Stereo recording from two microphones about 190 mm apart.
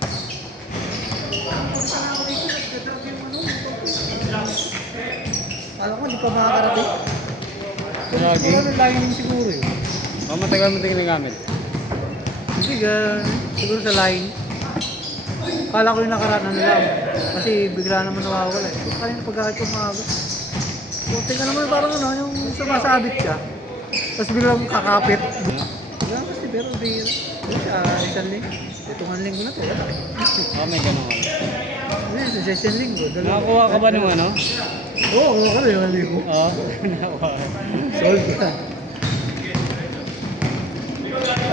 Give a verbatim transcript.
Alam ko, hindi pa makakarating. Lagi? Siguro laging siguro yun. O, matagal mo tingin nagamit? Sige, siguro sa line. Kala ko yung nakaraan nila. Kasi bigla naman nawawala eh. Kaya na pagkakit ko makabit. Kunti ka naman parang ano, yung sumasabit siya. Tapos biglang kakapit. Wala kasi pero bihira. Sa isang linggo. Itong linggo na ito. Oo, may ganun ka. Hindi, sa session linggo. Nakakuha ka ba ng ano? Oo, kuha ka na yung linggo. Oo, nakakuha. Solve ka.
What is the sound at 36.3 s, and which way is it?
A man's voice, 40° right (ahead or behind).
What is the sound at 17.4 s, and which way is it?
Speech, 10° left (ahead or behind).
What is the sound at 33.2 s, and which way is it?
Speech, 40° right (ahead or behind).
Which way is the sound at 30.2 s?
15° left (ahead or behind).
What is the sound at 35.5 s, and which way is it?
Speech, 55° right (ahead or behind).